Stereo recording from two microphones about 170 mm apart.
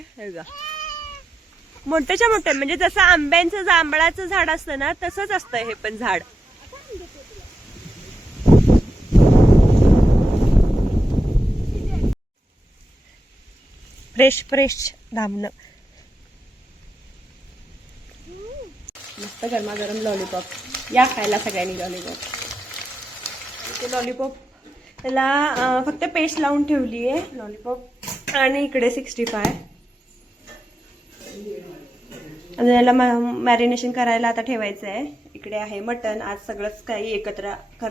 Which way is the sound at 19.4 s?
Centre (ahead or behind).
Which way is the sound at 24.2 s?
Centre (ahead or behind).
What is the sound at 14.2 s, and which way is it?
Speech, 15° left (ahead or behind).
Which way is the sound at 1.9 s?
5° right (ahead or behind).